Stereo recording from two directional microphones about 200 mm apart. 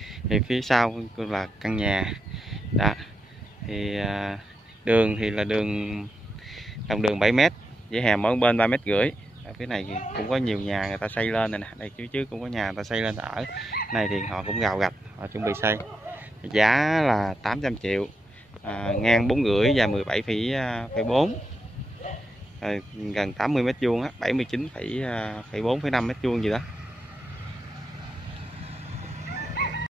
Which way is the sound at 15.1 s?
15° right (ahead or behind).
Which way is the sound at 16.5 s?
Centre (ahead or behind).